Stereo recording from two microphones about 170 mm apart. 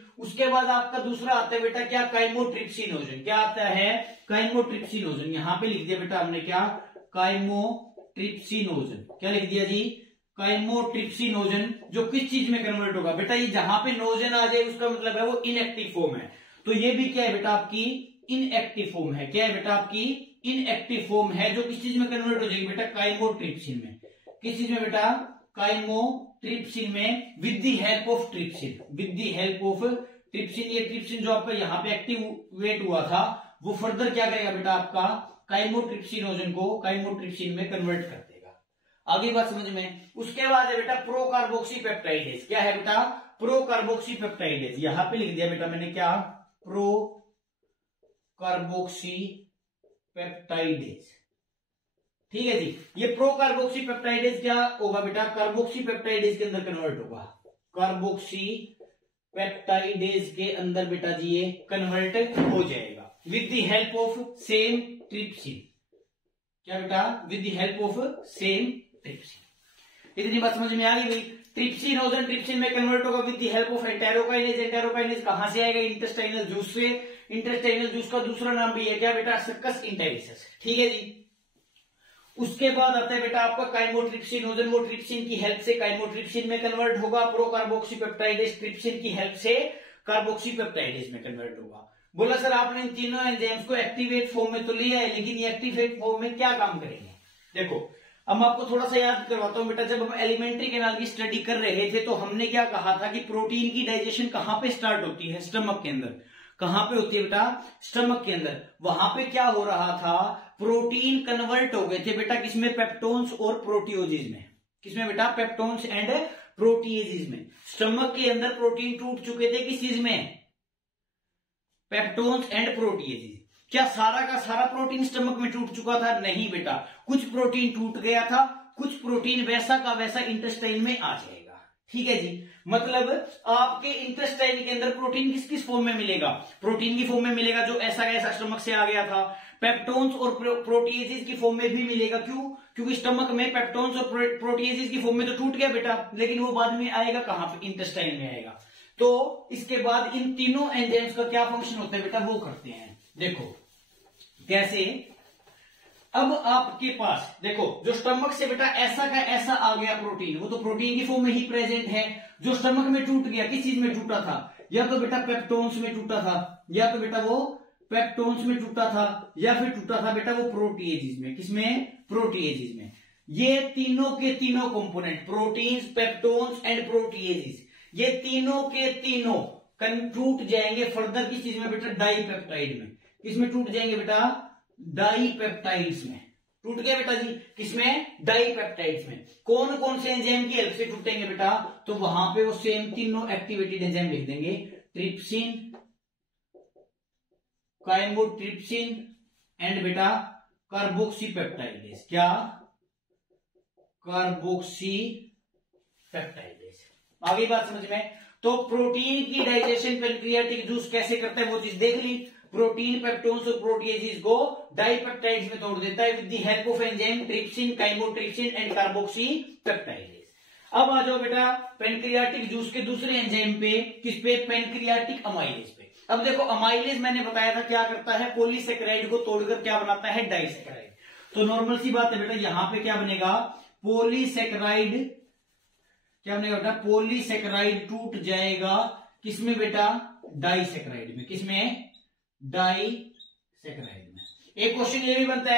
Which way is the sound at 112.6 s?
15° left (ahead or behind).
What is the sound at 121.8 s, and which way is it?
A man's voice, 5° right (ahead or behind).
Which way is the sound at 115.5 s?
10° right (ahead or behind).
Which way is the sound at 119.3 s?
10° right (ahead or behind).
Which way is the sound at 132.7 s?
10° right (ahead or behind).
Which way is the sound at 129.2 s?
Centre (ahead or behind).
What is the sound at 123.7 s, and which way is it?
A man's voice, centre (ahead or behind).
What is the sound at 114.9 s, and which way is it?
A man's voice, centre (ahead or behind).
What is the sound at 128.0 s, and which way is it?
Speech, 15° left (ahead or behind).